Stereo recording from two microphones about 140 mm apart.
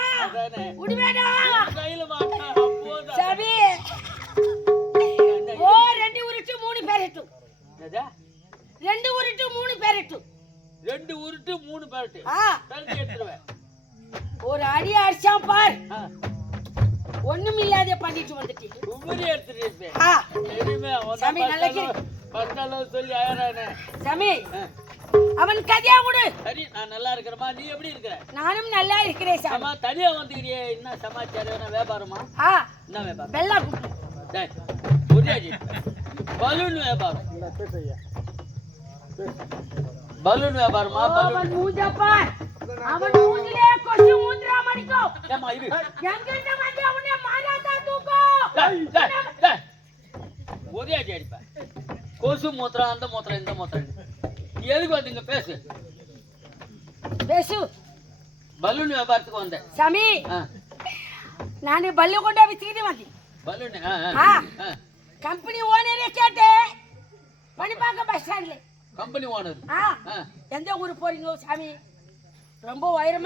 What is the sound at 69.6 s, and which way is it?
A woman's voice, 10° right (ahead or behind).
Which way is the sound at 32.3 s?
10° right (ahead or behind).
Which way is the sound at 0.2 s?
5° left (ahead or behind).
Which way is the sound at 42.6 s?
15° right (ahead or behind).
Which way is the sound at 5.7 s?
15° left (ahead or behind).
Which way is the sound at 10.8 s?
Centre (ahead or behind).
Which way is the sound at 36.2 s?
Centre (ahead or behind).